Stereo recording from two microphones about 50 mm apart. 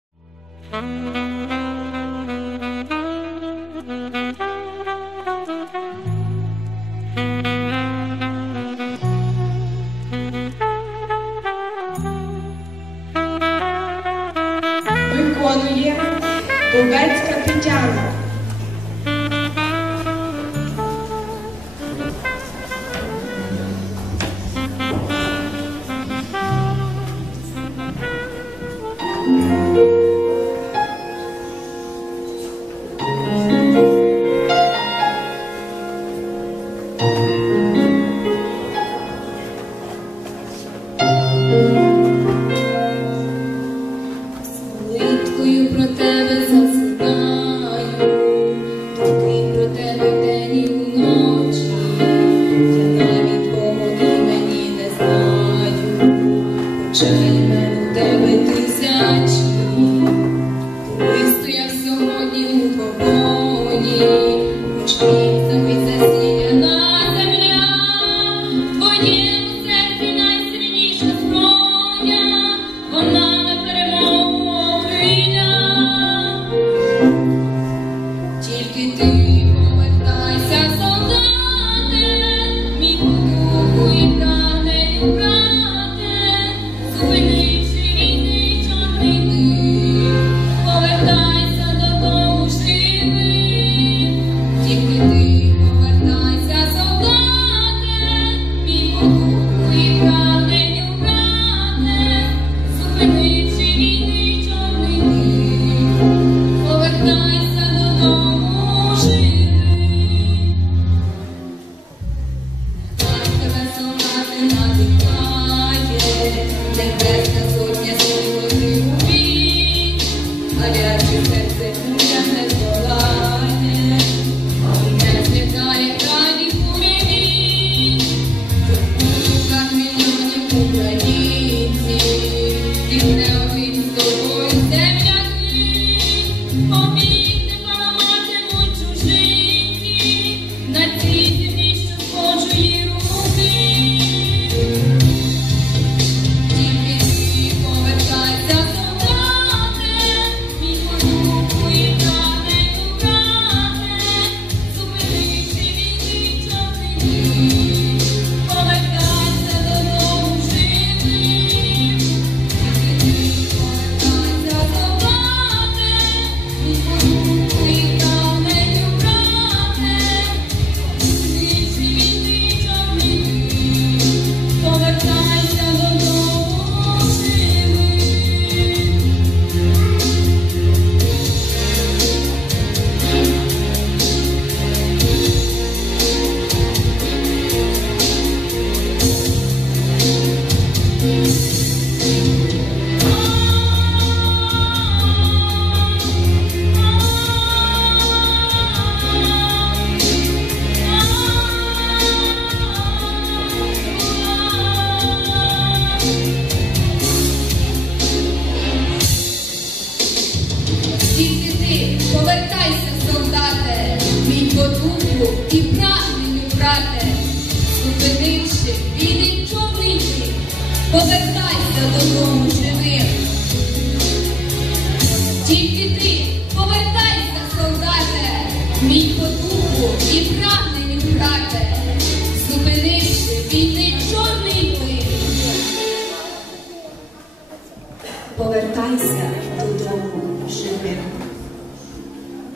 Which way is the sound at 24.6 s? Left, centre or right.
Centre.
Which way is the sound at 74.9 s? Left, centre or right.
Centre.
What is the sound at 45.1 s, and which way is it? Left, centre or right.
Music, centre.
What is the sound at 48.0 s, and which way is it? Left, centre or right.
Music, centre.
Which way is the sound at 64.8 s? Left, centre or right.
Centre.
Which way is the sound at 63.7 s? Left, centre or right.
Centre.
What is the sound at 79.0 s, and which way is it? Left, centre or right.
Music, centre.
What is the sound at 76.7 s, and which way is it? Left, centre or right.
Music, centre.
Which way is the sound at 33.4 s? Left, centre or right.
Centre.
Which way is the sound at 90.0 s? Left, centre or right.
Centre.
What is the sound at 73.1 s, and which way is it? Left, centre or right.
Music, centre.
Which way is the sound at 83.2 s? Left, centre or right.
Centre.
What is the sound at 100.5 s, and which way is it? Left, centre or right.
Music, centre.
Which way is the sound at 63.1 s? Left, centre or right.
Centre.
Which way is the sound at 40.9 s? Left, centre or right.
Centre.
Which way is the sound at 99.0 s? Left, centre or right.
Centre.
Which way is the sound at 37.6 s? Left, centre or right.
Centre.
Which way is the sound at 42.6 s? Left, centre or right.
Centre.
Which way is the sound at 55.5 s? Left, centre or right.
Centre.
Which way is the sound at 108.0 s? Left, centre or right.
Centre.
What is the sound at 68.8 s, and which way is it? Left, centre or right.
Music, centre.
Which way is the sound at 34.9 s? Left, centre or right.
Right.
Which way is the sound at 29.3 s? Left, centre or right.
Centre.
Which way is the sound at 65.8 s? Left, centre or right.
Centre.